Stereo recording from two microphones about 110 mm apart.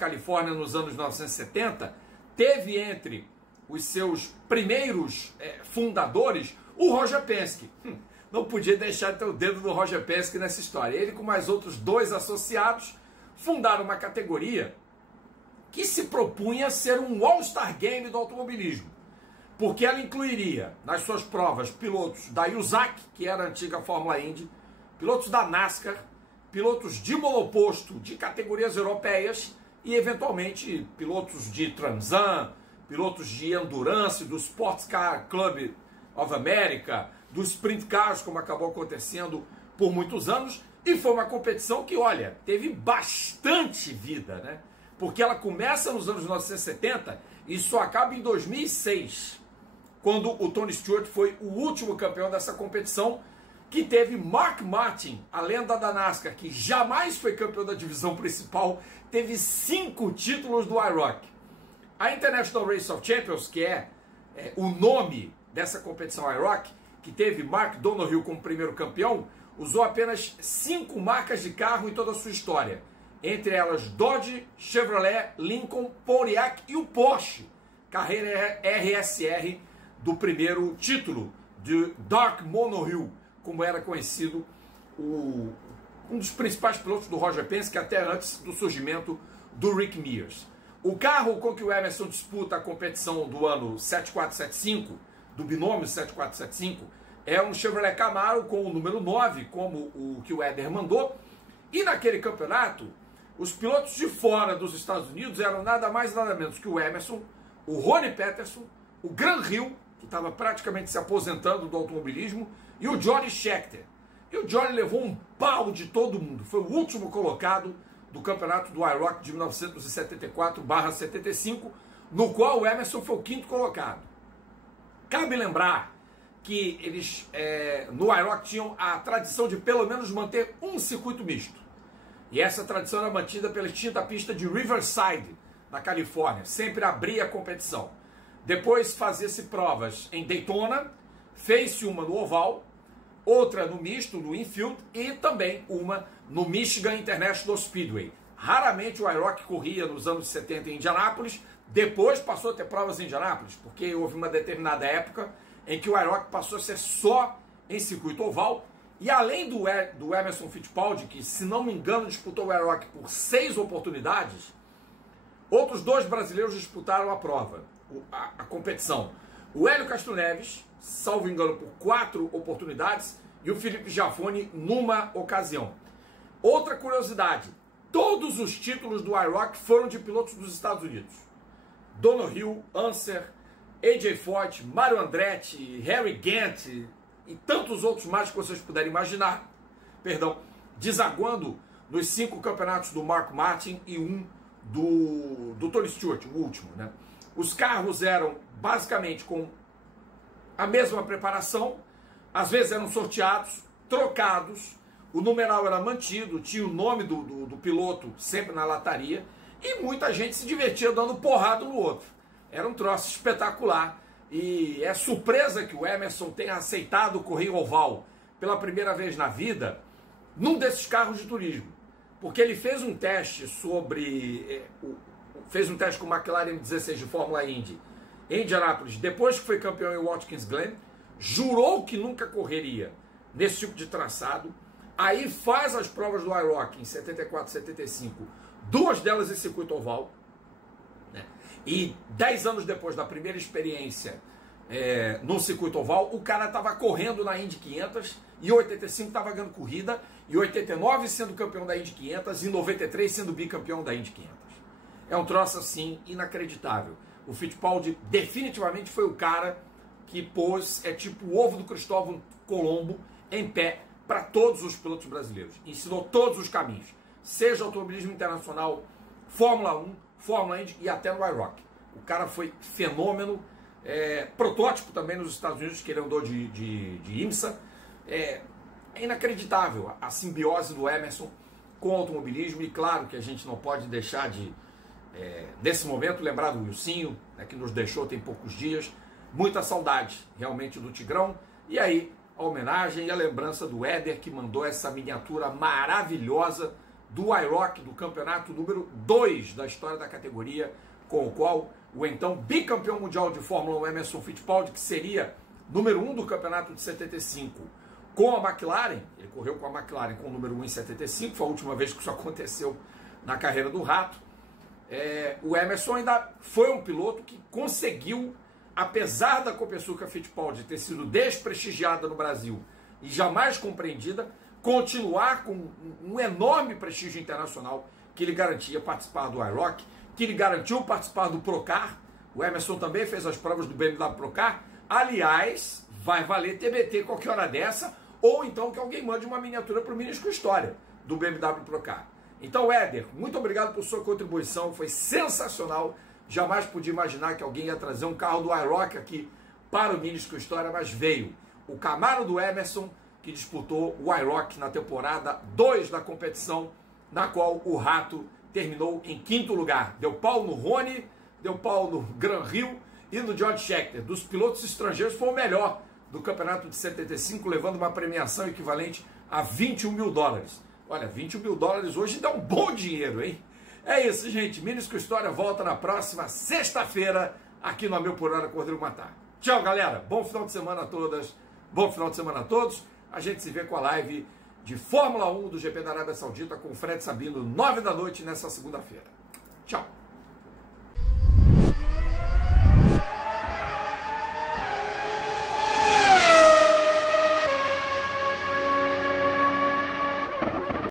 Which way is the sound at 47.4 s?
20° right (ahead or behind).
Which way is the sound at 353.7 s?
20° right (ahead or behind).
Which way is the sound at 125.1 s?
15° right (ahead or behind).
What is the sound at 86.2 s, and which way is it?
Speech, 20° right (ahead or behind).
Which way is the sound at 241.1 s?
20° right (ahead or behind).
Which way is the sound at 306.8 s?
15° right (ahead or behind).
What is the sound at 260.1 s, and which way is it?
Speech, 20° right (ahead or behind).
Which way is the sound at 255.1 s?
20° right (ahead or behind).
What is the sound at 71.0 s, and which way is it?
Speech, 20° right (ahead or behind).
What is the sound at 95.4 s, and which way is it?
Speech, 20° right (ahead or behind).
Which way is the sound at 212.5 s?
15° right (ahead or behind).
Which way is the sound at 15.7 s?
20° right (ahead or behind).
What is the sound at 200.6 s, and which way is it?
Speech, 20° right (ahead or behind).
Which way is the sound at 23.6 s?
20° right (ahead or behind).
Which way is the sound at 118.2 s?
20° right (ahead or behind).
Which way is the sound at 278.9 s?
15° right (ahead or behind).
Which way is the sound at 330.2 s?
15° right (ahead or behind).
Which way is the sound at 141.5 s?
15° right (ahead or behind).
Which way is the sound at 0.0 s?
20° right (ahead or behind).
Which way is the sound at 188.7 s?
20° right (ahead or behind).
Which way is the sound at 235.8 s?
20° right (ahead or behind).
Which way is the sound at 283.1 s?
15° right (ahead or behind).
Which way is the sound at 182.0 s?
15° right (ahead or behind).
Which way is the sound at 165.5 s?
15° right (ahead or behind).